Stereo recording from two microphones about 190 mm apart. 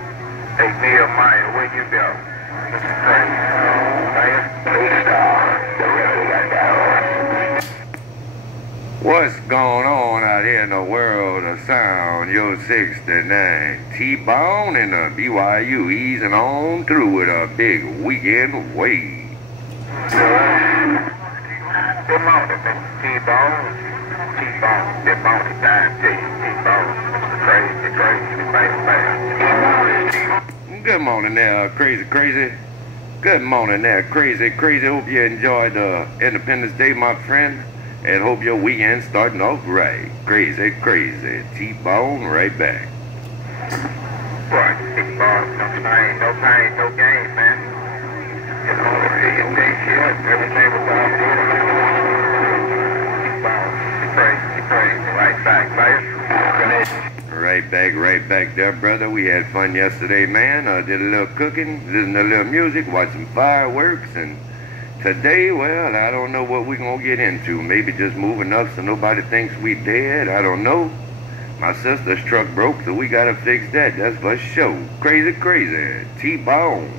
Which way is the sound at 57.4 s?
50° right (ahead or behind).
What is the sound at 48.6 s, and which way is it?
Radio, 55° right (ahead or behind).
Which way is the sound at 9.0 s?
50° right (ahead or behind).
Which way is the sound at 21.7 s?
55° right (ahead or behind).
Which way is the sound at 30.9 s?
45° right (ahead or behind).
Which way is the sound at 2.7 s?
55° right (ahead or behind).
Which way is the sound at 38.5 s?
50° right (ahead or behind).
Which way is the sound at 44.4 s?
55° right (ahead or behind).